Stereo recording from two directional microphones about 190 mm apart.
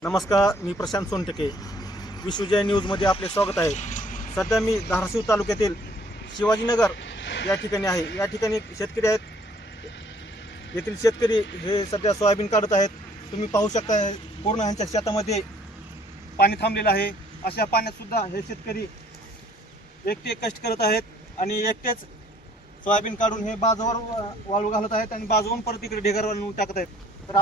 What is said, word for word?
नमस्कार, मी प्रशांत सोनटके. विश्वजय न्यूजमध्ये आपले स्वागत आहे. सध्या मी धाराशिव तालुक्यातील शिवाजीनगर या ठिकाणी आहे. या ठिकाणी शेतकरी आहेत. येथील शेतकरी हे सध्या सोयाबीन काढत आहेत. तुम्ही पाहू शकता पूर्ण ह्यांच्या शेतामध्ये पाणी थांबलेलं आहे. अशा पाण्यातसुद्धा हे शेतकरी एकटे कष्ट करत आहेत आणि एकटेच सोयाबीन काढून हे बाजूवर वाळू घालत आहेत आणि बाजूवरून परत इकडे ढेगारवर टाकत आहेत.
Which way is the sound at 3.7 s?
40° left (ahead or behind).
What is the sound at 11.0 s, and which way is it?
Speech, 20° left (ahead or behind).